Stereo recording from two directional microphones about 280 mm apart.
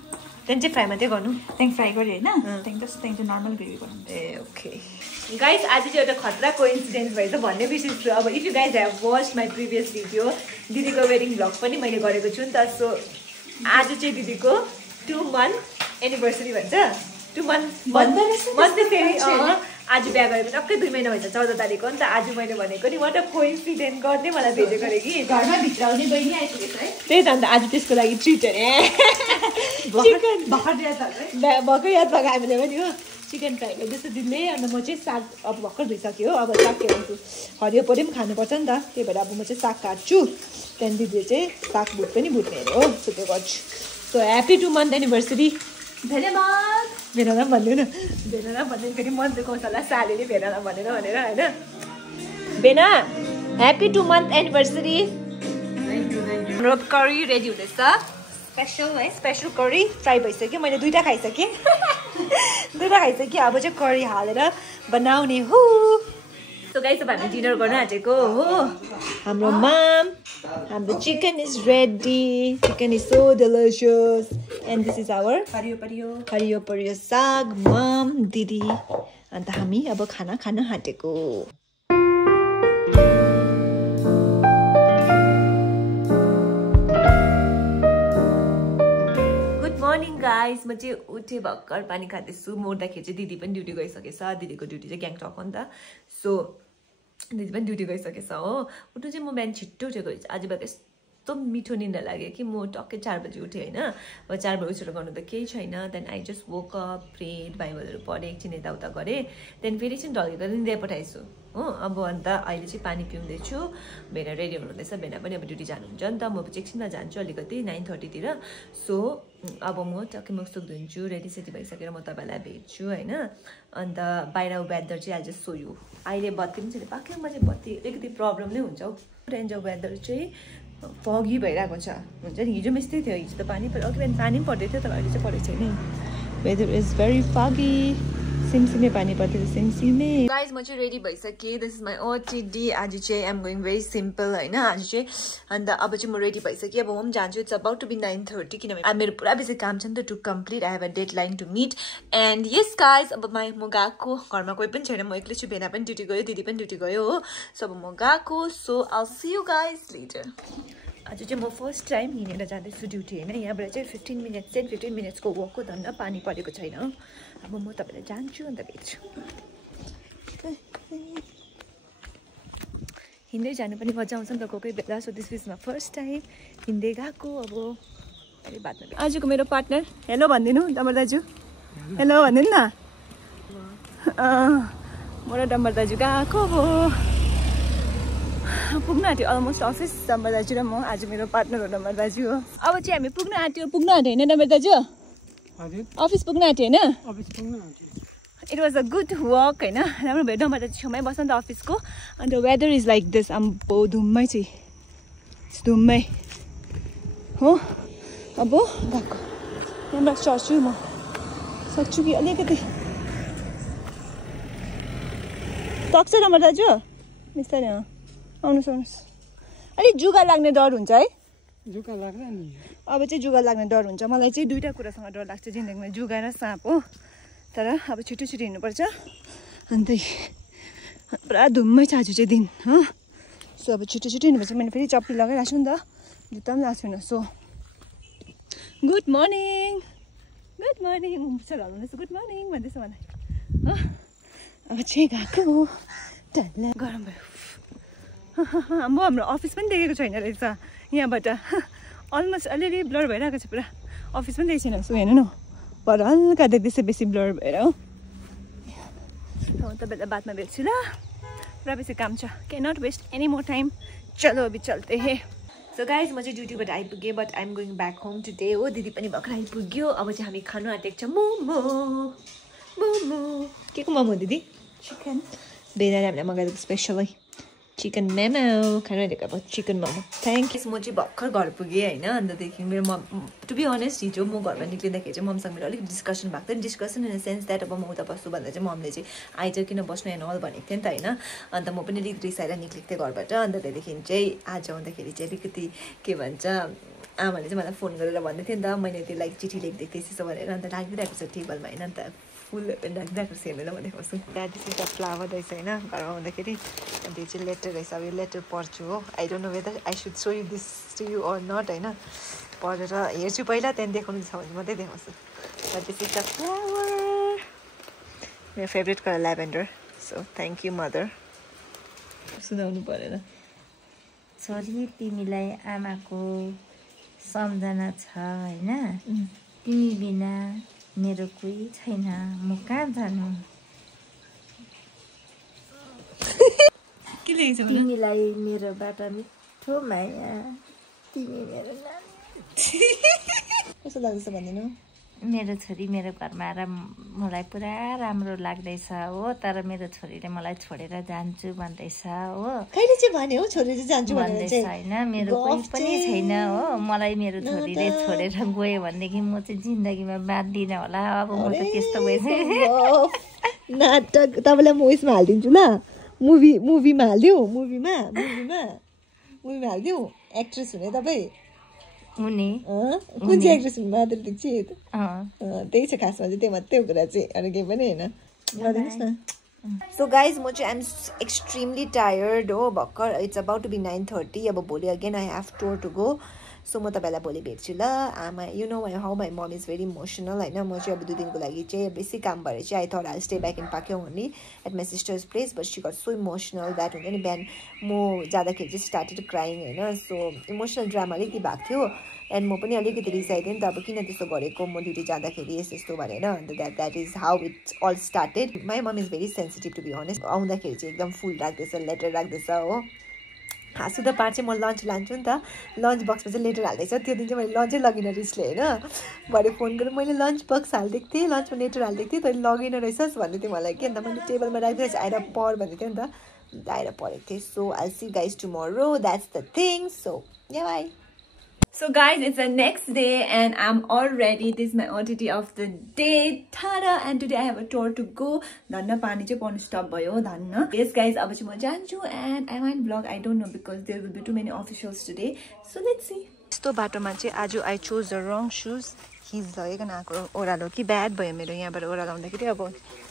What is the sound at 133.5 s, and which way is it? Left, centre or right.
Speech, centre.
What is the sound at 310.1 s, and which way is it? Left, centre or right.
Speech, centre.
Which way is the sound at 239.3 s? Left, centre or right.
Left.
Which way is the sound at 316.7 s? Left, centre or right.
Centre.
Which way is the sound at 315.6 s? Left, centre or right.
Left.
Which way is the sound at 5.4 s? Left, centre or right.
Centre.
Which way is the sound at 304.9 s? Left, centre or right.
Centre.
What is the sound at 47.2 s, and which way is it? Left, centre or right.
Speech, centre.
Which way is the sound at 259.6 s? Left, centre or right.
Centre.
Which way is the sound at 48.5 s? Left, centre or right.
Centre.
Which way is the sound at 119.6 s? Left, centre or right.
Centre.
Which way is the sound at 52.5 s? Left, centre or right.
Centre.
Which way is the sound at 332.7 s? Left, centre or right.
Centre.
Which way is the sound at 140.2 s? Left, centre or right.
Centre.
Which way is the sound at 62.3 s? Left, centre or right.
Centre.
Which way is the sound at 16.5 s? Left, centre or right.
Centre.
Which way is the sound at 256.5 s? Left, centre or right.
Centre.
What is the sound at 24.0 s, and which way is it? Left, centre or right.
Speech, centre.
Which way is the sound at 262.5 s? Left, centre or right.
Centre.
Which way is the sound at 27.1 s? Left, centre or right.
Centre.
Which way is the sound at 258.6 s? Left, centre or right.
Centre.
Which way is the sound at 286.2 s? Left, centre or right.
Centre.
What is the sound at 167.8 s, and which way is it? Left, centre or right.
Speech, centre.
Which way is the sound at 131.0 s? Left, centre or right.
Centre.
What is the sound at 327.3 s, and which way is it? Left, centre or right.
Speech, centre.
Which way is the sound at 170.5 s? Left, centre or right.
Centre.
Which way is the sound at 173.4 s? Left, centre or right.
Centre.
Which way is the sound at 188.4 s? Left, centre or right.
Centre.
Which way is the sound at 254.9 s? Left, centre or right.
Centre.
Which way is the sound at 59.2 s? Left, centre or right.
Centre.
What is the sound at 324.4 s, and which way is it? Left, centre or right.
A woman's voice, centre.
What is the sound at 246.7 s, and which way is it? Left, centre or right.
Speech, centre.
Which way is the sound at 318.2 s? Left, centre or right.
Centre.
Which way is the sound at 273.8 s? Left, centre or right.
Centre.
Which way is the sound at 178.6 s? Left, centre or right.
Centre.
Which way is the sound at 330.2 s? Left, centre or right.
Centre.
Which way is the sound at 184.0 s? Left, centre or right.
Centre.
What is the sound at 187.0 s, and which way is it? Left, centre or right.
Vehicle, left.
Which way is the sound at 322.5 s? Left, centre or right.
Centre.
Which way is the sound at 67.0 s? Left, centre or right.
Centre.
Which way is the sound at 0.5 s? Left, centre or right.
Centre.